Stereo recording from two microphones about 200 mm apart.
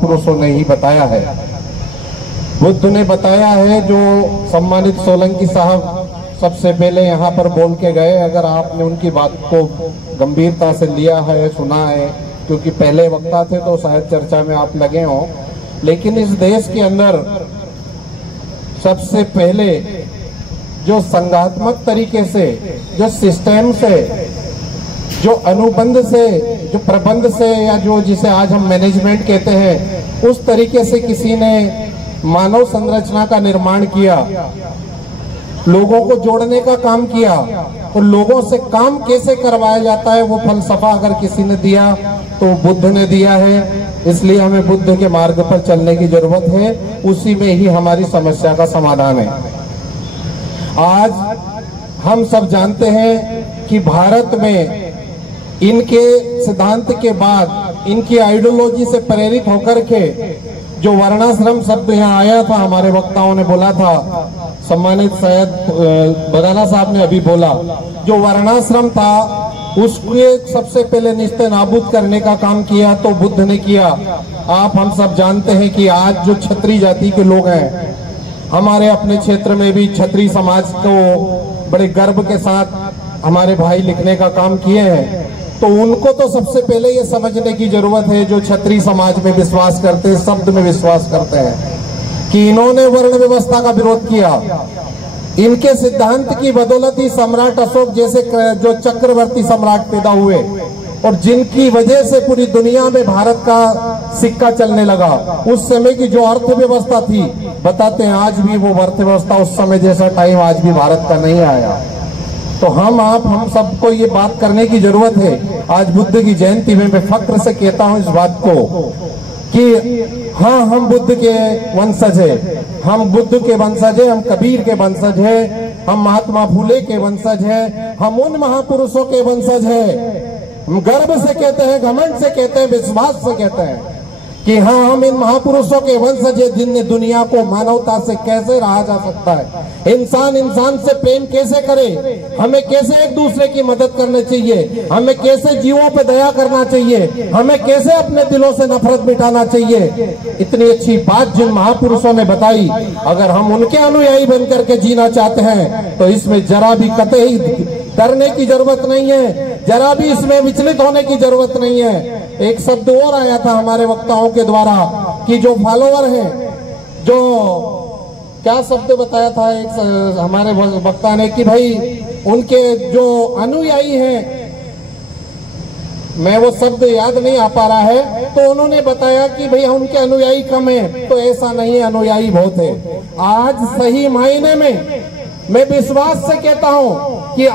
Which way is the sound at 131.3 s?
20° left (ahead or behind).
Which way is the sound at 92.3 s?
20° left (ahead or behind).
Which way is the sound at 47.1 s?
25° left (ahead or behind).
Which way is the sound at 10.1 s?
25° left (ahead or behind).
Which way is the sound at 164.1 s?
20° left (ahead or behind).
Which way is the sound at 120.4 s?
20° left (ahead or behind).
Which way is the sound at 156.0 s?
20° left (ahead or behind).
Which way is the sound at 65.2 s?
25° left (ahead or behind).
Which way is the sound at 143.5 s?
25° left (ahead or behind).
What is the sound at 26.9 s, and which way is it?
A man's voice, 25° left (ahead or behind).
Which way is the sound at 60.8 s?
25° left (ahead or behind).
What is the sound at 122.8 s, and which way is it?
A man's voice, 20° left (ahead or behind).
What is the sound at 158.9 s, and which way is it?
A man's voice, 20° left (ahead or behind).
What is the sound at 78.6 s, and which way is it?
A man's voice, 25° left (ahead or behind).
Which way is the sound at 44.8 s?
25° left (ahead or behind).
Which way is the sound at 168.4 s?
25° left (ahead or behind).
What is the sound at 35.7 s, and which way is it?
A man's voice, 20° left (ahead or behind).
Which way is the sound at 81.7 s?
25° left (ahead or behind).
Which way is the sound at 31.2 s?
25° left (ahead or behind).